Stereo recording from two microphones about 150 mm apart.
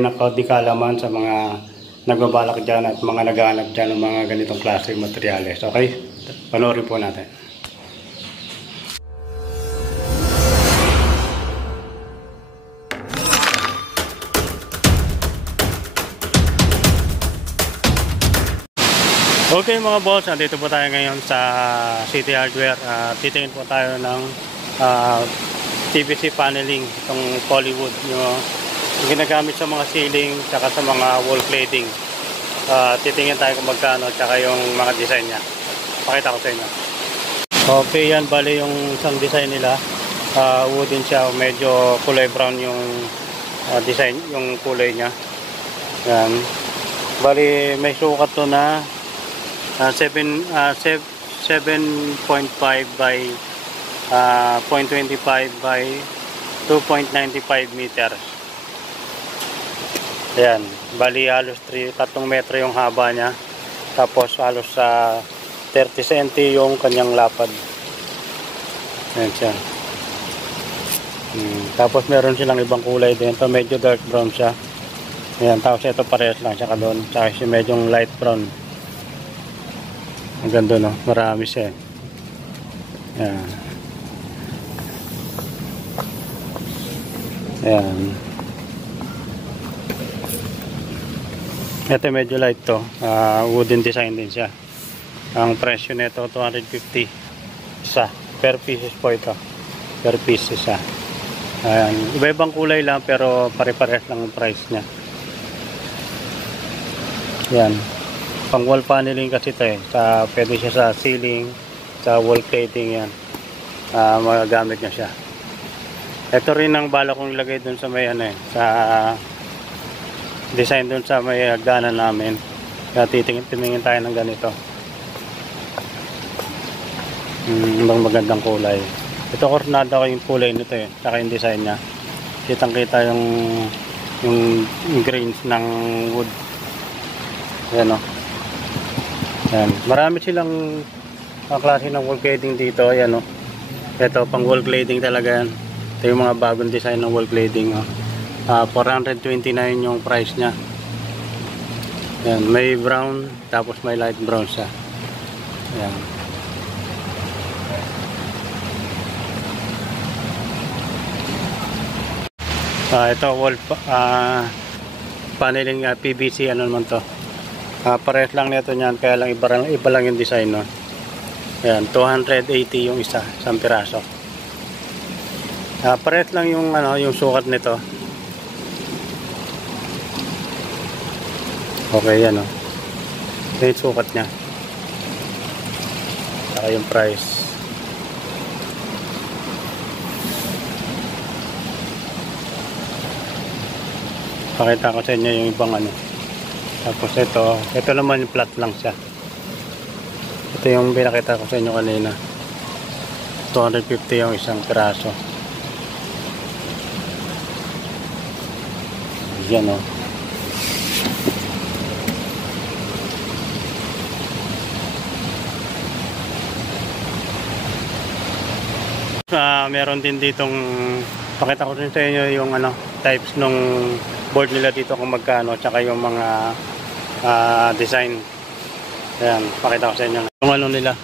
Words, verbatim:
Nakaudi kaalaman sa mga nagbabalak dyan at mga naghahanap dyan ng mga ganitong klase materyales. Okay? Panoorin po natin. Okay mga boss, dito po tayo ngayon sa City Hardware. Uh, titingin po tayo ng uh, P V C paneling, itong polywood yung ginagamit sa mga ceiling tsaka sa mga wall cladding. Uh, titingin tayo kung magkano tsaka yung mga design nya. Pakita ko sa inyo. Okay, yan bali yung isang design nila. Uh, wooden siya, medyo kulay brown yung uh, design, yung kulay nya. Yan. Bali may sukat to na uh, seven point five by uh, zero point two five by two point nine five meter. Ayan, bali halos tatlong metro yung haba niya. Tapos halos sa uh, thirty centimeters yung kanyang lapad. Ayan siya. Hmm. Tapos meron silang ibang kulay din. Ito medyo dark brown siya. Ayan, tapos ito parehas lang siya doon. Tsaka siya medyo light brown. Ang ganda no, marami siya. Ayan. Ayan. Ito medyo light to, uh, wooden design din siya. Ang presyo nito two hundred fifty isa, per pieces po ito, per piece isa. Ayan, iba-ibang kulay lang pero pare-pares lang ang price nya. Yan, pang wall paneling kasi ito eh, sa, pwede siya sa ceiling, sa wall cladding yan, uh, magagamit niya siya. Ito rin ang bala kong ilagay dun sa may ano eh, sa design dun sa may hagdanan namin. Kaya titingin tayo ng ganito. Hmm, ibang magandang kulay. Ito kornada ko yung kulay nito eh. Saka yung design nya. Kitang kita yung yung grains ng wood. Ayan o. Ayan. Marami silang uh, klase ng wall cladding dito. Ayan o. Ito pang wall cladding talaga yan. Ito yung mga bagong design ng wall cladding o. Uh, four hundred twenty-nine yung price nya. Yan, may brown tapos may light brown siya. Yan. Uh, ito wall uh, paneling uh, P V C ano naman to. Uh, parehas lang nito niyan kaya lang iba, iba lang yung design no. Yan, two hundred eighty yung isa, isang piraso. Uh, parehas lang yung ano, yung sukat nito. Okay, yan o. Ito yung sukat nya. Saka yung price. Pakita ko sa inyo yung ibang ano. Tapos ito. Ito naman yung flat lang siya. Ito yung pinakita ko sa inyo kanina. two hundred fifty yung isang piraso. Yan o. Uh, meron din ditong pakita ko rin sa inyo yung ano types nung board nila dito kung magkano tsaka yung mga uh, design. Ayan, pakita ko sa inyo yung ano nila.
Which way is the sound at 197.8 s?
5° left (ahead or behind).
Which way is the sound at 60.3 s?
5° left (ahead or behind).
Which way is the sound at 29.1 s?
5° left (ahead or behind).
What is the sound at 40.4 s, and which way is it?
Speech, 10° right (ahead or behind).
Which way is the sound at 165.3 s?
Centre (ahead or behind).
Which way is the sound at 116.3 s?
10° left (ahead or behind).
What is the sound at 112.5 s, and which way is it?
Speech, 5° left (ahead or behind).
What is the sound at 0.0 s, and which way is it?
A man's voice, 5° right (ahead or behind).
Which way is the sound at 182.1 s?
20° left (ahead or behind).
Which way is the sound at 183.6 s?
15° left (ahead or behind).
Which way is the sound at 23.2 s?
5° right (ahead or behind).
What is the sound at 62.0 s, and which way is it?
Speech, 5° right (ahead or behind).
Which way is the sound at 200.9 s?
10° left (ahead or behind).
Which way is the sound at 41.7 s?
15° right (ahead or behind).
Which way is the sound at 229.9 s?
5° left (ahead or behind).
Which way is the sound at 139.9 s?
10° left (ahead or behind).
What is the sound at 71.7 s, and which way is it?
Speech, 10° left (ahead or behind).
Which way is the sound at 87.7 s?
20° left (ahead or behind).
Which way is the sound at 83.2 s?
Centre (ahead or behind).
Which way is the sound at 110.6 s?
15° left (ahead or behind).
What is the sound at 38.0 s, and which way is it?
Speech, 5° right (ahead or behind).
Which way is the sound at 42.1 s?
5° right (ahead or behind).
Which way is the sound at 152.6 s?
5° right (ahead or behind).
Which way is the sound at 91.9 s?
10° left (ahead or behind).